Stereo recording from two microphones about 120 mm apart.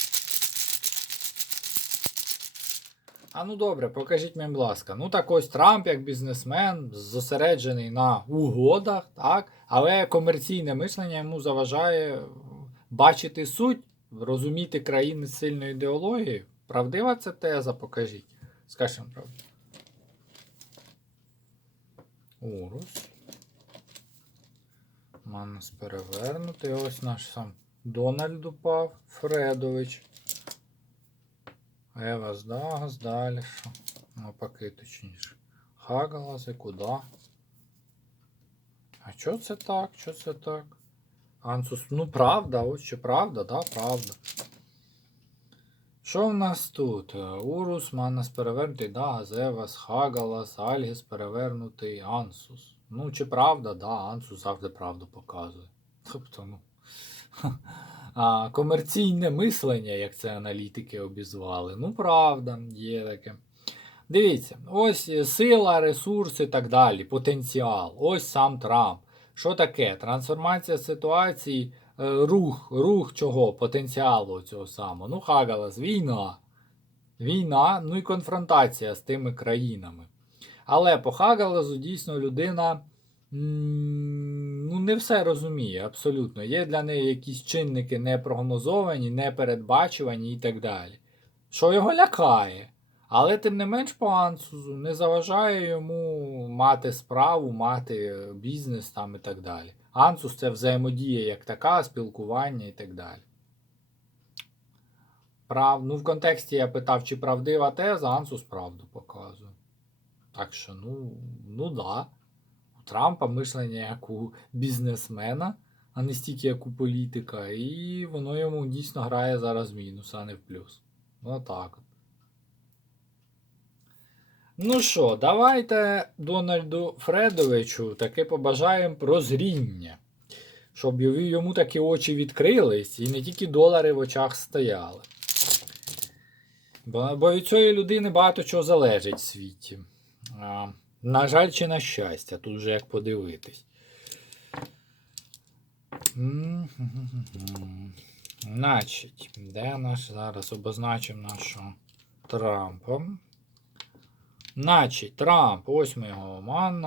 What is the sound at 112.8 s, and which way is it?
Speech, 35° right (ahead or behind).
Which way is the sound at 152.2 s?
60° right (ahead or behind).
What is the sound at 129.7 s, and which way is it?
Speech, 40° right (ahead or behind).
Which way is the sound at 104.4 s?
65° right (ahead or behind).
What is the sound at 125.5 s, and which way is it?
Speech, 35° right (ahead or behind).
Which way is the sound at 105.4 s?
35° right (ahead or behind).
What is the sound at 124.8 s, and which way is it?
Speech, 90° right.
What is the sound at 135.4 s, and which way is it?
Coin, 45° right (ahead or behind).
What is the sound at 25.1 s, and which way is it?
Speech, 25° right (ahead or behind).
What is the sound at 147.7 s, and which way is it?
Speech, 70° right (ahead or behind).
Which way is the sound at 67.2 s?
40° right (ahead or behind).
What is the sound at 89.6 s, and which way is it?
Speech, 45° right (ahead or behind).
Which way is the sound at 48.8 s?
55° right (ahead or behind).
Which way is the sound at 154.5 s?
70° right (ahead or behind).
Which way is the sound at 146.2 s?
55° right (ahead or behind).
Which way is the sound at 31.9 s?
25° right (ahead or behind).